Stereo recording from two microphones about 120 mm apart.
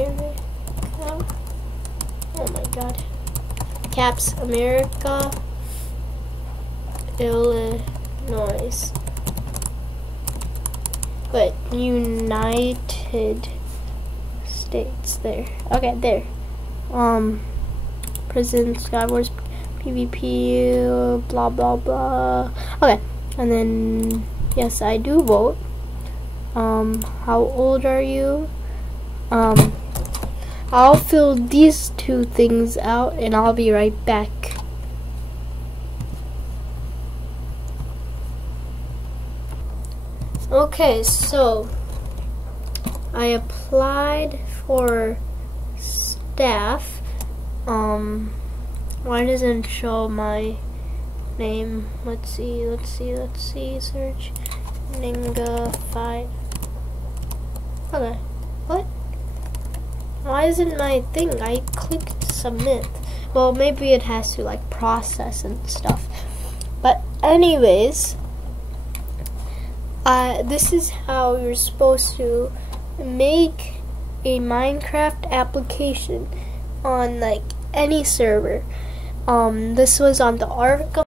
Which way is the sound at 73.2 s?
5° left (ahead or behind).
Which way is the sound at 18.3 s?
15° left (ahead or behind).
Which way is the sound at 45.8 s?
15° left (ahead or behind).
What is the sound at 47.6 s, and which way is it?
Speech, 10° left (ahead or behind).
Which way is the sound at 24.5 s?
15° left (ahead or behind).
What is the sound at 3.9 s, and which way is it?
Speech, centre (ahead or behind).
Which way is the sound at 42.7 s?
20° left (ahead or behind).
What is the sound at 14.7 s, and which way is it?
A woman's voice, 10° left (ahead or behind).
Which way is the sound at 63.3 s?
10° left (ahead or behind).